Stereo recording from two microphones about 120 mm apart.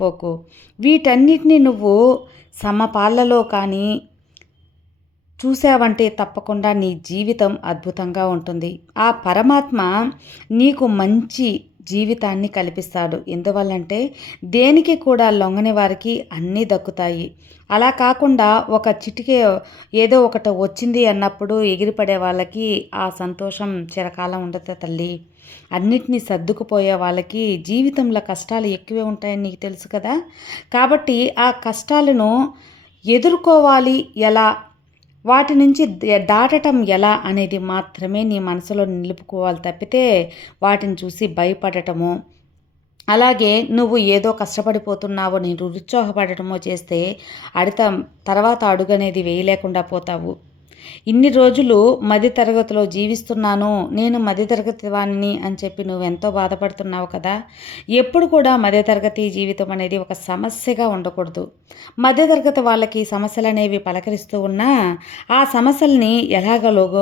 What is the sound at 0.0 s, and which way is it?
A woman's voice, 40° left (ahead or behind).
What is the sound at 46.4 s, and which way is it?
A woman's voice, 40° left (ahead or behind).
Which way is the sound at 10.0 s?
20° left (ahead or behind).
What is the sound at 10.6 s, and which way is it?
A woman's voice, 35° left (ahead or behind).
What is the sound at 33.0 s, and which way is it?
A woman's voice, 30° left (ahead or behind).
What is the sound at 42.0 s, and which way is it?
A woman's voice, 25° left (ahead or behind).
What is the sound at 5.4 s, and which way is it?
A woman's voice, 25° left (ahead or behind).